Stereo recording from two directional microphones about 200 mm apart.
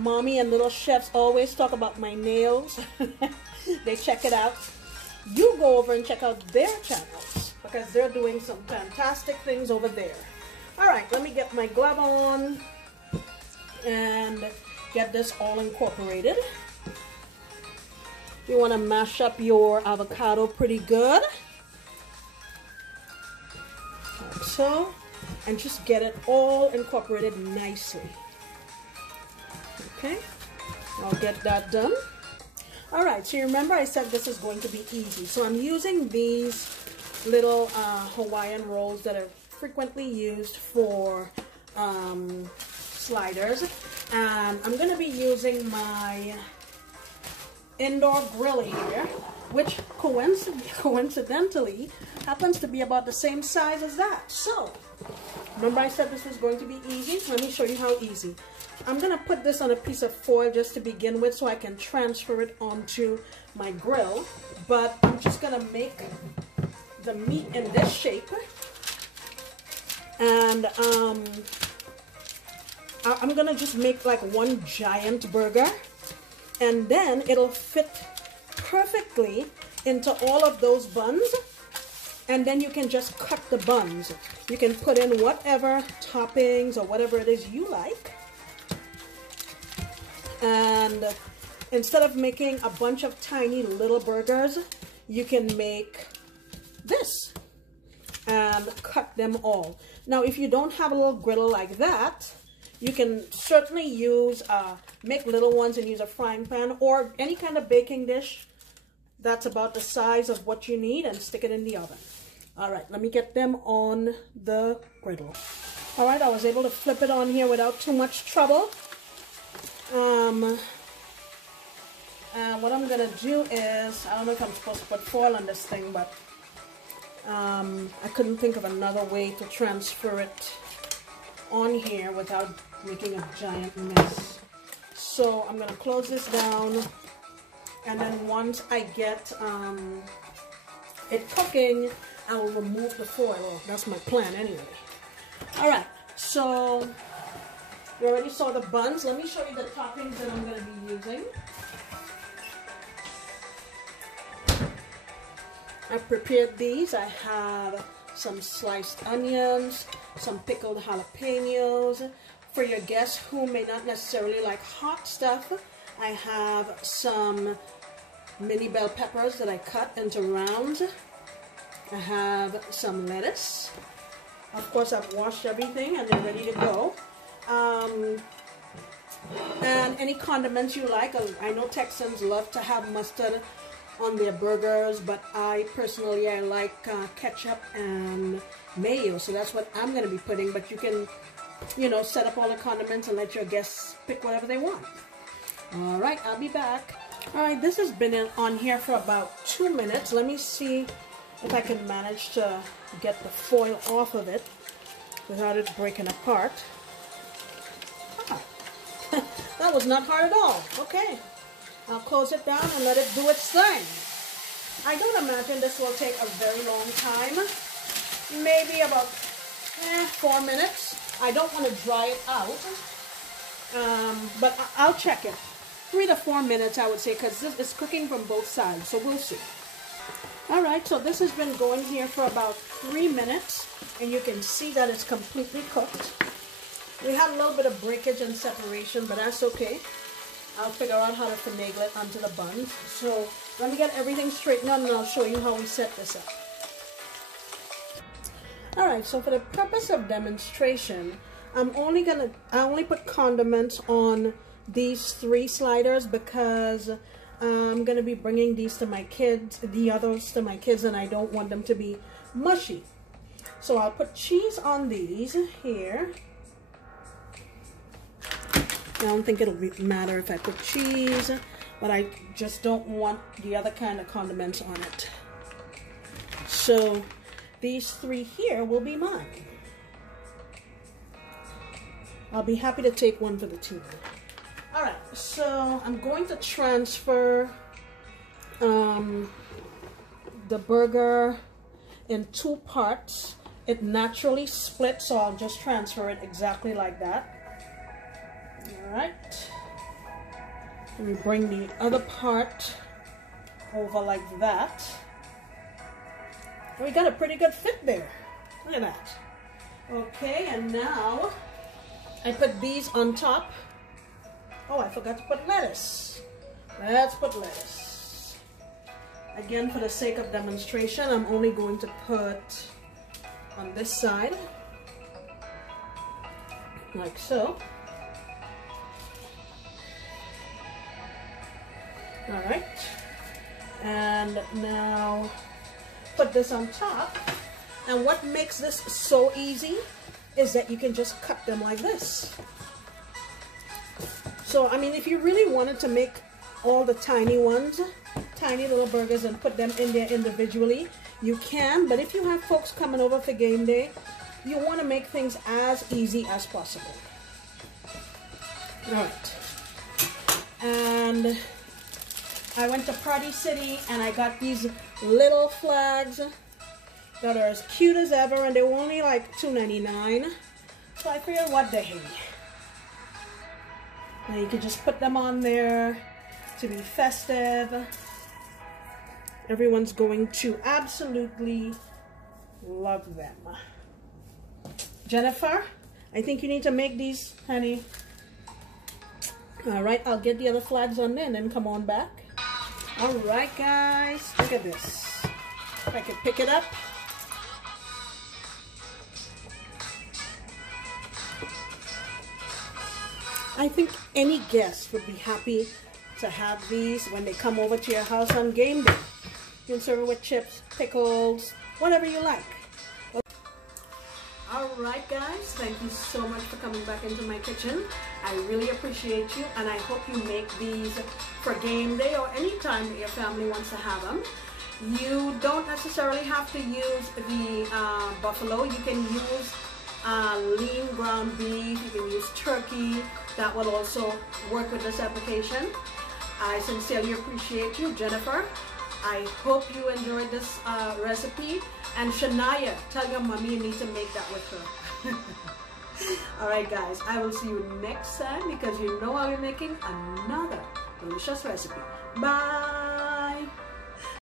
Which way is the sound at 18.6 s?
40° right (ahead or behind).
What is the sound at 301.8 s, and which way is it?
A woman's voice, 30° right (ahead or behind).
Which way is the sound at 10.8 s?
50° right (ahead or behind).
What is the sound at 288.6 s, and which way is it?
Music, 45° right (ahead or behind).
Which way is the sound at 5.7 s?
35° right (ahead or behind).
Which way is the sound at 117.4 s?
40° right (ahead or behind).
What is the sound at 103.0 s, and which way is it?
A woman's voice, 45° right (ahead or behind).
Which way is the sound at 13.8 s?
45° right (ahead or behind).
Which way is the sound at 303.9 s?
30° right (ahead or behind).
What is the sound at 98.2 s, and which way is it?
A woman's voice, 45° right (ahead or behind).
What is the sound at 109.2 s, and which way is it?
A woman's voice, 55° right (ahead or behind).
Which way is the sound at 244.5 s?
45° right (ahead or behind).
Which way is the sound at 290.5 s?
25° right (ahead or behind).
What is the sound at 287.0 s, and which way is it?
Music, 50° right (ahead or behind).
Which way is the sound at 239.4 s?
45° right (ahead or behind).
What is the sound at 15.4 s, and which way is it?
Speech, 40° right (ahead or behind).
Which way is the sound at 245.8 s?
50° right (ahead or behind).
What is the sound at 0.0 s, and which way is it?
Speech, 35° right (ahead or behind).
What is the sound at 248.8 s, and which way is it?
A woman's voice, 40° right (ahead or behind).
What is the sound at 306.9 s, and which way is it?
Speech, 35° right (ahead or behind).